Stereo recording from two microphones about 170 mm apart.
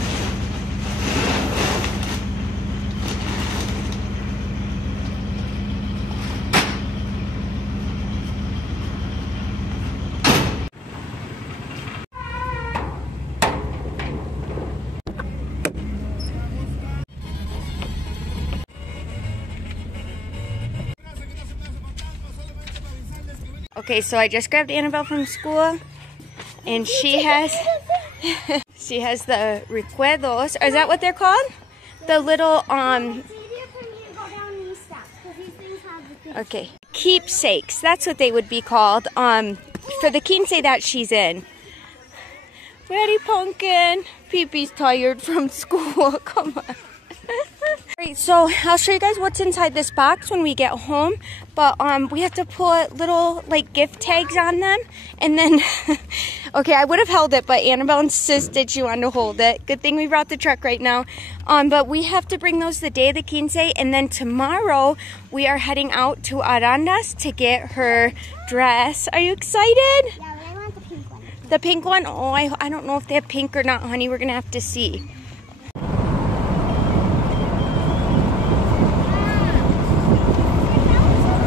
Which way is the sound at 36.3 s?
5° right (ahead or behind).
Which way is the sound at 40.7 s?
10° right (ahead or behind).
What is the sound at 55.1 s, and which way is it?
Speech, 20° right (ahead or behind).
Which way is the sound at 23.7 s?
Centre (ahead or behind).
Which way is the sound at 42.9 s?
5° right (ahead or behind).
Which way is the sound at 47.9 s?
15° right (ahead or behind).